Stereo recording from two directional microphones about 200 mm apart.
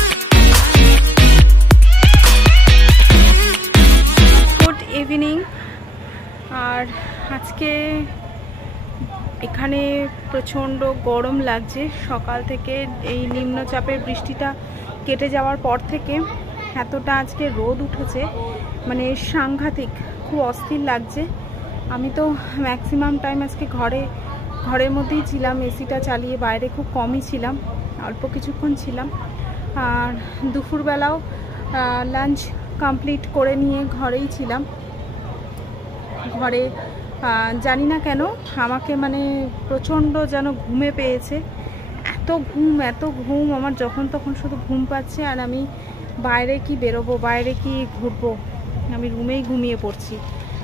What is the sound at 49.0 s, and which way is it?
A woman's voice, 10° left (ahead or behind).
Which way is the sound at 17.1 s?
10° left (ahead or behind).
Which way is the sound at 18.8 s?
10° left (ahead or behind).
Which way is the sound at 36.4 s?
15° left (ahead or behind).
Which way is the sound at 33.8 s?
15° left (ahead or behind).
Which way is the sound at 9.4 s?
5° left (ahead or behind).